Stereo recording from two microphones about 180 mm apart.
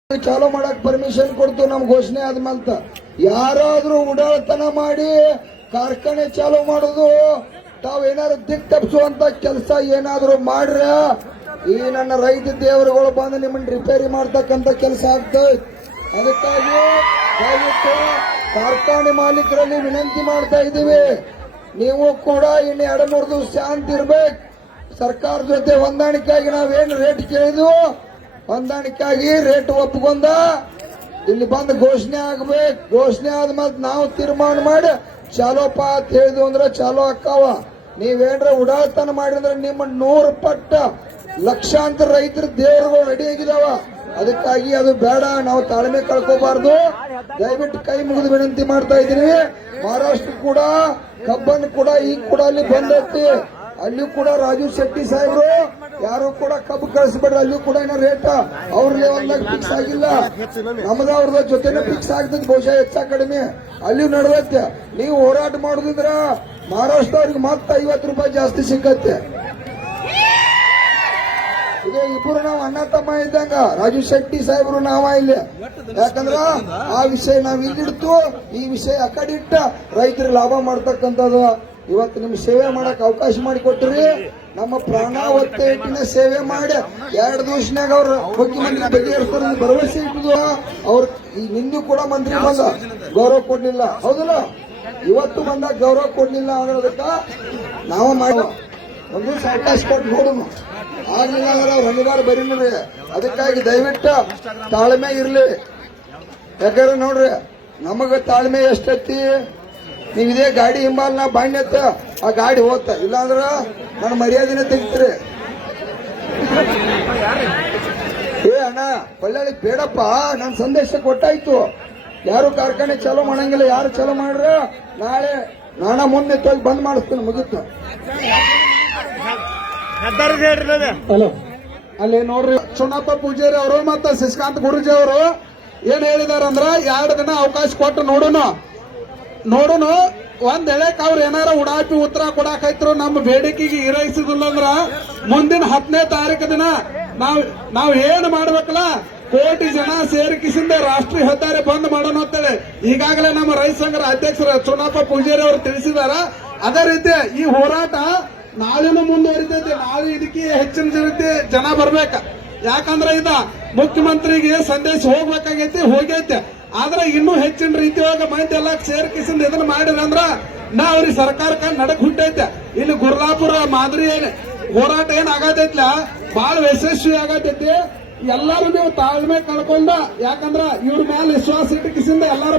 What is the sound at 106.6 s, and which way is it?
A man's voice, 5° right (ahead or behind).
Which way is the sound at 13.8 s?
35° left (ahead or behind).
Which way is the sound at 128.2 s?
55° left (ahead or behind).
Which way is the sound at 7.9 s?
Centre (ahead or behind).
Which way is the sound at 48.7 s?
Centre (ahead or behind).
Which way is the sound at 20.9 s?
5° right (ahead or behind).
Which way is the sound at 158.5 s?
50° left (ahead or behind).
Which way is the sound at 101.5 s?
25° left (ahead or behind).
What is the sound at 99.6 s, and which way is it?
Speech, 45° left (ahead or behind).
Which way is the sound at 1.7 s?
Centre (ahead or behind).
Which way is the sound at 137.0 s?
30° right (ahead or behind).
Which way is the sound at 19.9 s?
25° right (ahead or behind).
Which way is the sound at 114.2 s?
15° right (ahead or behind).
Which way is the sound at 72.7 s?
10° right (ahead or behind).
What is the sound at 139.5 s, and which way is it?
A man's voice, 30° right (ahead or behind).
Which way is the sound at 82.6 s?
15° right (ahead or behind).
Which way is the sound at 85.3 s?
20° right (ahead or behind).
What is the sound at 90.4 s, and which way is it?
A man's voice, 25° left (ahead or behind).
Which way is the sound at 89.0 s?
30° right (ahead or behind).